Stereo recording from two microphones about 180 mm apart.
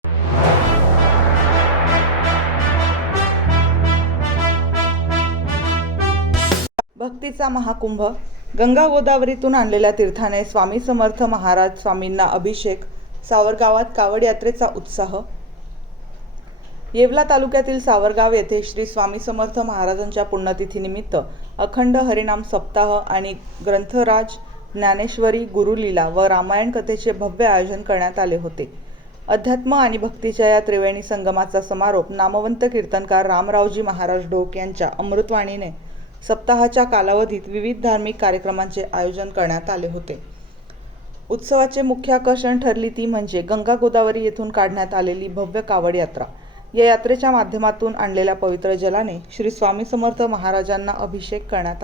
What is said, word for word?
भक्तीचा महाकुंभ. गंगा गोदावरीतून आणलेल्या तीर्थाने स्वामी समर्थ महाराज स्वामींना अभिषेक. सावरगावात कावड यात्रेचा उत्साह. येवला तालुक्यातील सावरगाव येथे श्री स्वामी समर्थ महाराजांच्या पुण्यतिथीनिमित्त अखंड हरिनाम सप्ताह आणि ग्रंथराज, ज्ञानेश्वरी, गुरुलीला व रामायण कथेचे भव्य आयोजन करण्यात आले होते. अध्यात्म आणि भक्तीच्या या त्रिवेणी संगमाचा समारोप नामवंत कीर्तनकार रामरावजी महाराज ढोक यांच्या अमृतवाणीने सप्ताहाच्या कालावधीत विविध धार्मिक कार्यक्रमांचे आयोजन करण्यात आले होते. उत्सवाचे मुख्य आकर्षण ठरली ती म्हणजे गंगा गोदावरी येथून काढण्यात आलेली भव्य कावड यात्रा. या यात्रेच्या माध्यमातून आणलेल्या पवित्र जलाने श्री स्वामी समर्थ महाराजांना अभिषेक करण्यात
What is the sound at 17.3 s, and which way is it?
A woman's voice, 25° right (ahead or behind).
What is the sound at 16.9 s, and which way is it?
A woman's voice, 25° right (ahead or behind).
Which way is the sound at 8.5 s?
35° right (ahead or behind).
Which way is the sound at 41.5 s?
30° right (ahead or behind).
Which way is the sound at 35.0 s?
30° right (ahead or behind).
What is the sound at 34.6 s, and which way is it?
A woman's voice, 40° right (ahead or behind).